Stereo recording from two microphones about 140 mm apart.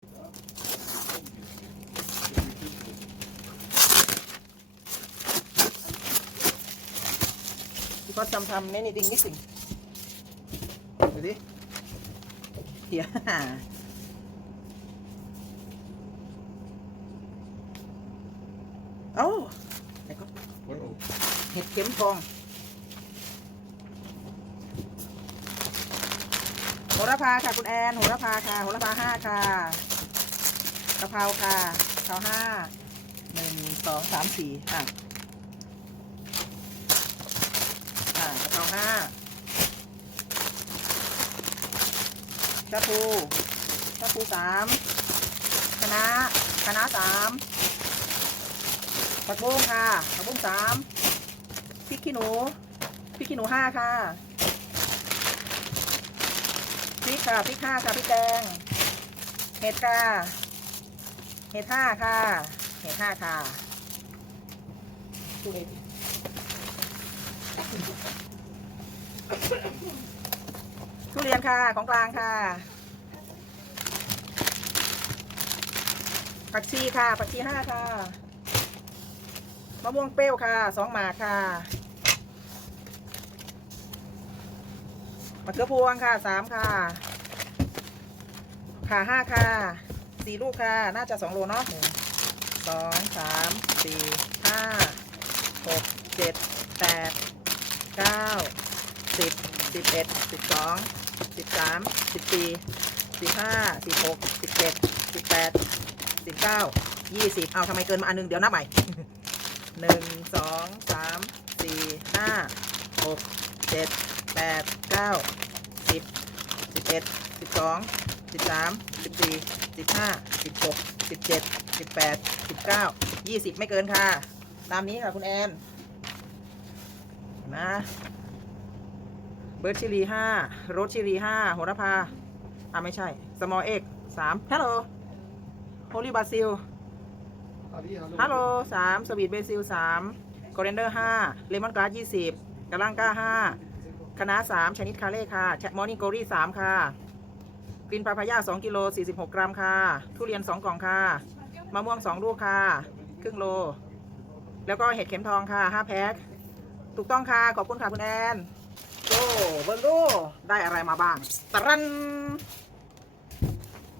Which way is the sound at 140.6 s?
10° left (ahead or behind).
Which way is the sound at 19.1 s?
15° left (ahead or behind).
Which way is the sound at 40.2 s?
15° left (ahead or behind).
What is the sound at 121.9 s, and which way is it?
Speech, 20° left (ahead or behind).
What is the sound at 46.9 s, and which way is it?
Crumpling, 15° left (ahead or behind).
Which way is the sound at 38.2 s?
10° left (ahead or behind).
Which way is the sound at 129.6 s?
10° left (ahead or behind).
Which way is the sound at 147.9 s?
10° left (ahead or behind).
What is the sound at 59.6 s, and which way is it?
Speech, 10° left (ahead or behind).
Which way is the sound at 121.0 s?
10° right (ahead or behind).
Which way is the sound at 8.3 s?
5° left (ahead or behind).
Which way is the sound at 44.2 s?
20° left (ahead or behind).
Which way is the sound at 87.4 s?
Centre (ahead or behind).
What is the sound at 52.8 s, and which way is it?
Speech, 5° left (ahead or behind).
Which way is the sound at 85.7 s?
10° left (ahead or behind).